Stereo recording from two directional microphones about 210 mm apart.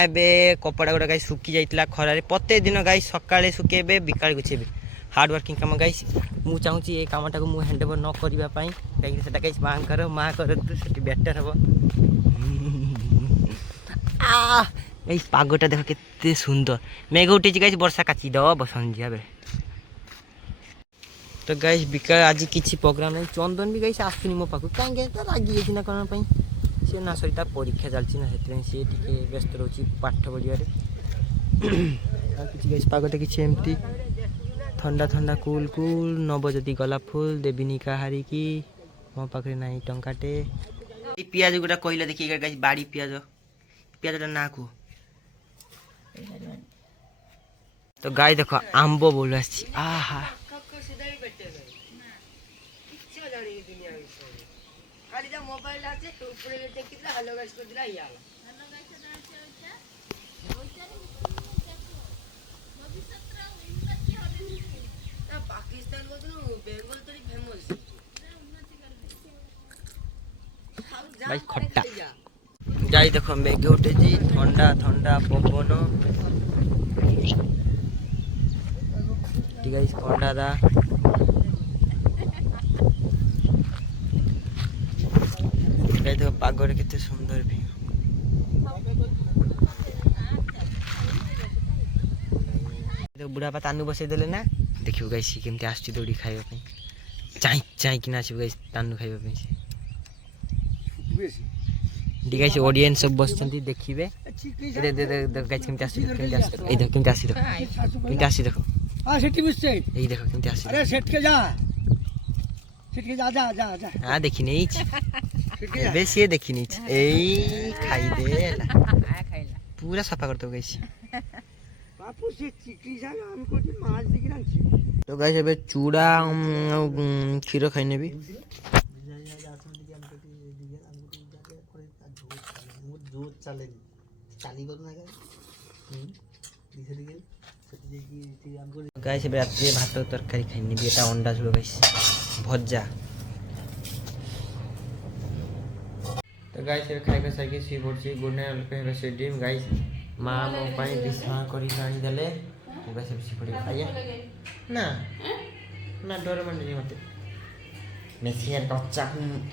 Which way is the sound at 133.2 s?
15° left (ahead or behind).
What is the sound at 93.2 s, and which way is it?
Speech, centre (ahead or behind).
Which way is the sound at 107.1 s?
5° right (ahead or behind).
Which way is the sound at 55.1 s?
10° left (ahead or behind).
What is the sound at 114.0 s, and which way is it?
Speech, centre (ahead or behind).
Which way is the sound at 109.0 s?
60° right (ahead or behind).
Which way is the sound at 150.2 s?
5° left (ahead or behind).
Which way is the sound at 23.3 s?
15° right (ahead or behind).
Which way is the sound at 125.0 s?
10° right (ahead or behind).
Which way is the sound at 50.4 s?
35° left (ahead or behind).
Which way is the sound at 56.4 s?
35° left (ahead or behind).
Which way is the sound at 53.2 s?
35° left (ahead or behind).